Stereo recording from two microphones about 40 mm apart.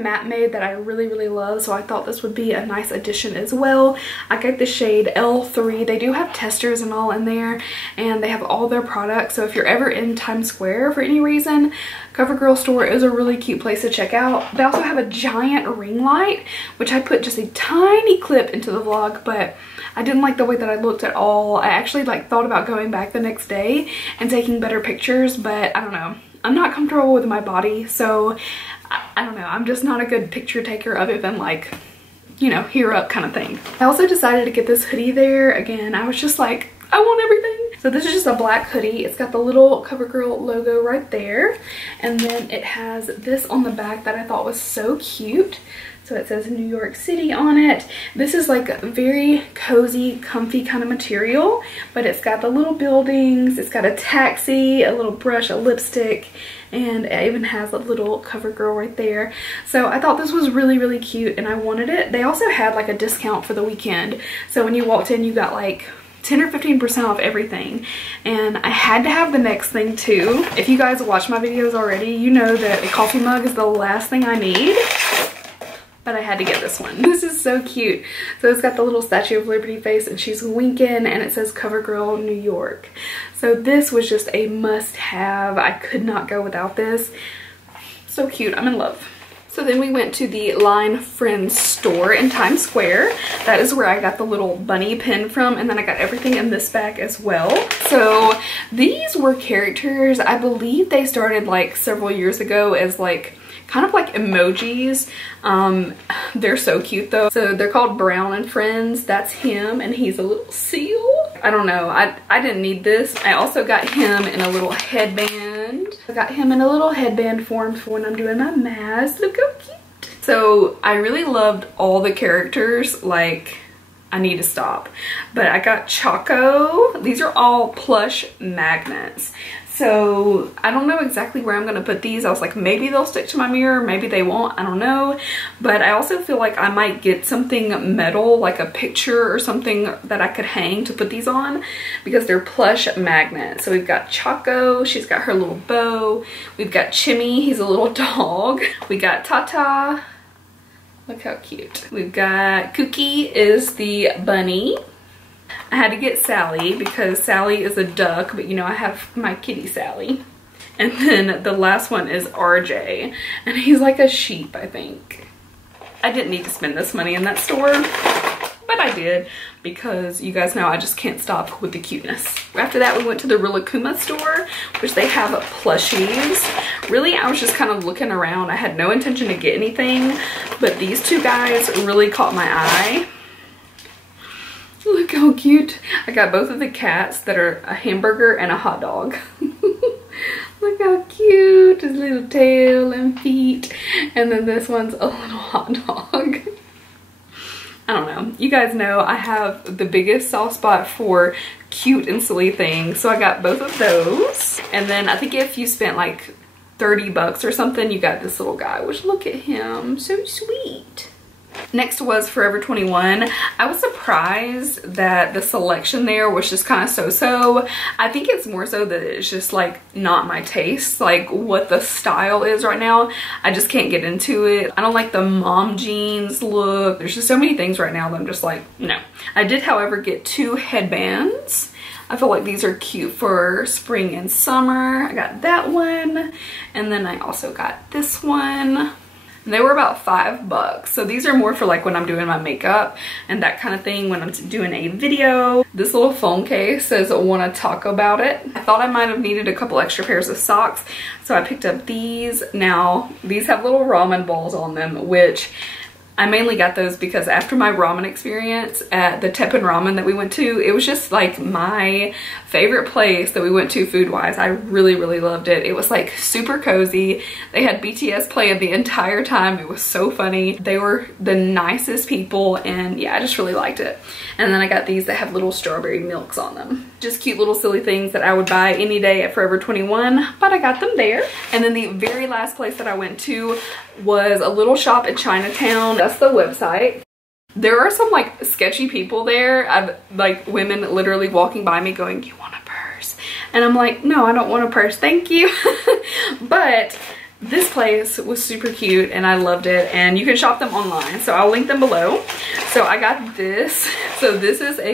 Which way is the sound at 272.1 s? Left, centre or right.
Right.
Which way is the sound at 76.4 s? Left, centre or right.
Centre.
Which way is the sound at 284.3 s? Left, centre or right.
Right.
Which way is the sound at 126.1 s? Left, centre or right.
Centre.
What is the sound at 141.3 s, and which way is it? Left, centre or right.
Speech, centre.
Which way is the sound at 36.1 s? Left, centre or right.
Right.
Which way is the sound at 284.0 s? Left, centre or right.
Centre.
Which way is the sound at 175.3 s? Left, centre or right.
Right.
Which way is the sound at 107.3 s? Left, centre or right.
Centre.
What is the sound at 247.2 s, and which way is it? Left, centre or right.
Speech, centre.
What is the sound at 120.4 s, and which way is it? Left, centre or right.
A woman's voice, centre.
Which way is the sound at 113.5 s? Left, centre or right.
Centre.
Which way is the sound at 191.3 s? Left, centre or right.
Centre.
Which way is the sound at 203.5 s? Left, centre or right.
Centre.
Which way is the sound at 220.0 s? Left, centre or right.
Centre.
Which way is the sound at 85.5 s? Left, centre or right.
Centre.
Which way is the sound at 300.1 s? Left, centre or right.
Centre.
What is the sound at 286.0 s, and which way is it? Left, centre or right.
Speech, left.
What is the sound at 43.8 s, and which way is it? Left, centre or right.
Speech, centre.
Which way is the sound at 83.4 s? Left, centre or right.
Centre.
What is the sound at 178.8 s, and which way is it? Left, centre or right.
Speech, centre.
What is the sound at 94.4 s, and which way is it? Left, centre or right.
Speech, centre.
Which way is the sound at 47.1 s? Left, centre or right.
Centre.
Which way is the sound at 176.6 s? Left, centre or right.
Centre.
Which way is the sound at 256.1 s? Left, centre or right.
Centre.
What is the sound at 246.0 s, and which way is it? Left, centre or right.
Speech, right.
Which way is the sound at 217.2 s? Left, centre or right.
Right.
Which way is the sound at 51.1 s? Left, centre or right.
Centre.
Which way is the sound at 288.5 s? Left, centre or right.
Right.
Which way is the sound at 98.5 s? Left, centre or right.
Centre.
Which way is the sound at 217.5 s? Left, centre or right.
Centre.